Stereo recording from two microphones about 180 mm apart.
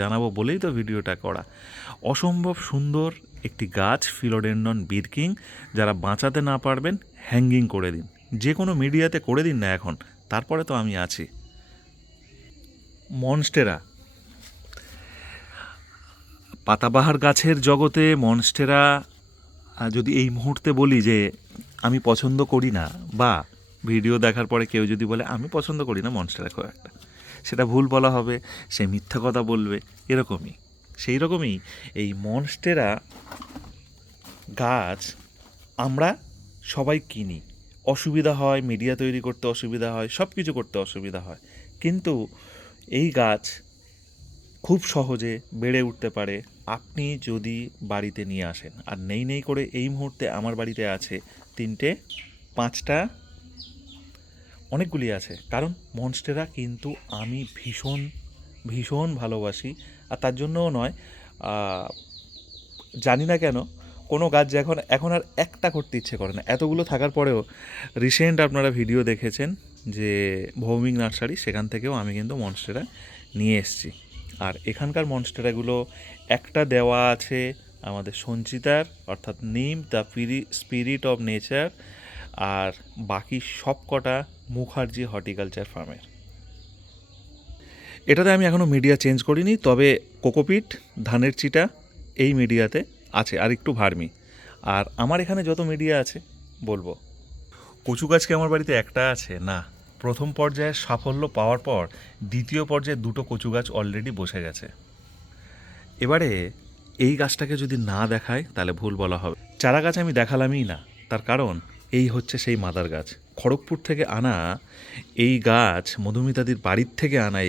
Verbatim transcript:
জানাবো বলেই তো ভিডিওটা করা। অসম্ভব সুন্দর একটি গাছ ফিলোডেন্ড্রন বিরকিং, যারা বাঁচাতে না পারবেন হ্যাঙ্গিং করে দিন, যে কোনো মিডিয়াতে করে দিন না এখন, তারপরে তো আমি আছি। মনস্টেরা, পাতাবাহার গাছের জগতে মনস্টেরা যদি এই মুহূর্তে বলি যে আমি পছন্দ করি না, বা ভিডিও দেখার পরে কেউ যদি বলে আমি পছন্দ করি না মনস্টেরা খুব একটা, সেটা ভুল বলা হবে, সে মিথ্যা কথা বলবে, এরকমই। সেই রকমই এই মনস্টেরা গাছ আমরা সবাই কিনি, অসুবিধা হয়, মিডিয়া তৈরি করতে অসুবিধা হয়, সব কিছু করতে অসুবিধা হয়, কিন্তু এই গাছ খুব সহজে বেড়ে উঠতে পারে আপনি যদি বাড়িতে নিয়ে আসেন। আর নেই নেই করে এই মুহূর্তে আমার বাড়িতে আছে তিনটে, পাঁচটা, অনেকগুলি আছে, কারণ মনস্টেরা কিন্তু আমি ভীষণ ভীষণ ভালোবাসি। আর তার জন্যও নয়, জানি না কেন কোনো গাছ যখন এখন আর একটা করতে ইচ্ছে করে না, এতগুলো থাকার পরেও। রিসেন্ট আপনারা ভিডিও দেখেছেন যে ভৌমিক নার্সারি, সেখান থেকেও আমি কিন্তু মনস্টেরা নিয়ে এসেছি। আর এখানকার মনস্টেরাগুলো একটা দেওয়া আছে আমাদের সঞ্চিতার, অর্থাৎ নিম, দ্য স্পিরিট অফ নেচার, আর বাকি সব কটা মুখার্জি হর্টিকালচার ফার্মের। এটাতে আমি এখনও মিডিয়া চেঞ্জ করিনি, তবে কোকোপিট, ধানের চিটা এই মিডিয়াতে আছে, আর একটু ভার্মি। আর আমার এখানে যত মিডিয়া আছে বলবো। কচু গাছ কি আমার বাড়িতে একটা আছে? না, প্রথম পর্যায়ে সাফল্য পাওয়ার পর দ্বিতীয় পর্যায়ে দুটো কচু গাছ অলরেডি বসে গেছে। এবারে এই গাছটাকে যদি না দেখায় তাহলে ভুল বলা হবে। চারা গাছ আমি দেখালামই না, তার কারণ এই হচ্ছে সেই মাদার গাছ, খড়গপুর থেকে আনা এই গাছ, মধুমিতাদির বাড়ির থেকে আনা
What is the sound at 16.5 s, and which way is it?
Speech, 5° left (ahead or behind).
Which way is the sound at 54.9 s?
10° left (ahead or behind).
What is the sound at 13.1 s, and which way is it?
Speech, 5° left (ahead or behind).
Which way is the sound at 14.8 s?
10° left (ahead or behind).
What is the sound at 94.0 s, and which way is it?
Speech, 5° left (ahead or behind).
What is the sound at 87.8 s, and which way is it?
A man's voice, centre (ahead or behind).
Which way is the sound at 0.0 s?
5° left (ahead or behind).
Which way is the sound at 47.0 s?
10° left (ahead or behind).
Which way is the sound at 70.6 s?
5° left (ahead or behind).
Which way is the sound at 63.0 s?
15° left (ahead or behind).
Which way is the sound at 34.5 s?
5° left (ahead or behind).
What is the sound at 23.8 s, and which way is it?
Speech, 5° left (ahead or behind).